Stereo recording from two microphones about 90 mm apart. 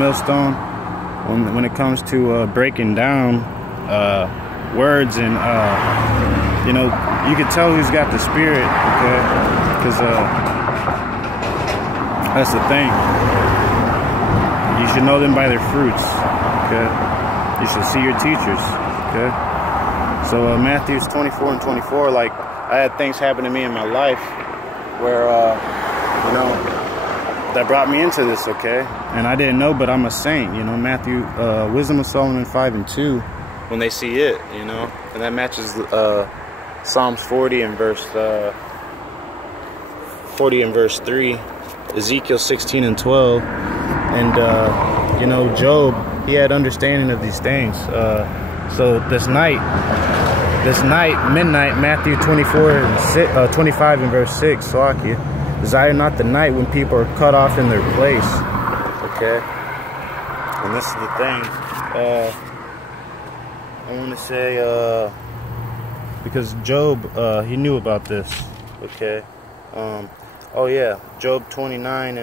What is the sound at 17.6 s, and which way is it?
Speech, 25° right (ahead or behind).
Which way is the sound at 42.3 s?
90° right.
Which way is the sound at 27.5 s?
35° right (ahead or behind).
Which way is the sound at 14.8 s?
30° right (ahead or behind).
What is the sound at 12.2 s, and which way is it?
Speech, 25° right (ahead or behind).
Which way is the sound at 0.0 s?
30° right (ahead or behind).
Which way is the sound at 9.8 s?
30° right (ahead or behind).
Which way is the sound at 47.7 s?
15° right (ahead or behind).